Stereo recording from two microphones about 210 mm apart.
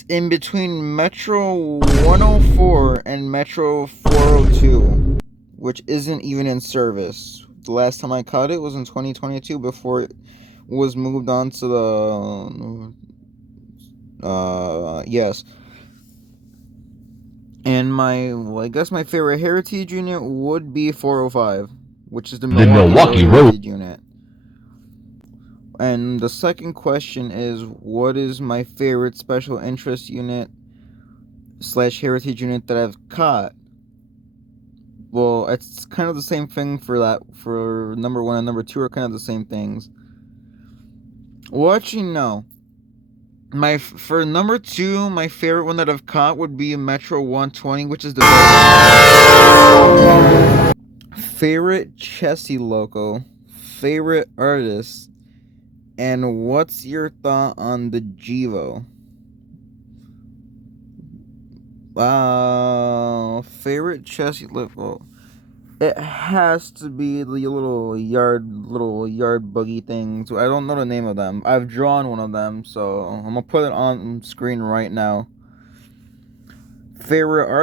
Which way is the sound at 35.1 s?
30° right (ahead or behind).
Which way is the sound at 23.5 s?
25° right (ahead or behind).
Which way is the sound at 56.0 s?
55° right (ahead or behind).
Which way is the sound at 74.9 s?
50° right (ahead or behind).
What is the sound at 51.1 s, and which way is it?
Speech, 55° right (ahead or behind).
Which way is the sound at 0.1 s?
35° right (ahead or behind).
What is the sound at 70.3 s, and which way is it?
Speech, 50° right (ahead or behind).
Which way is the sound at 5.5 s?
30° right (ahead or behind).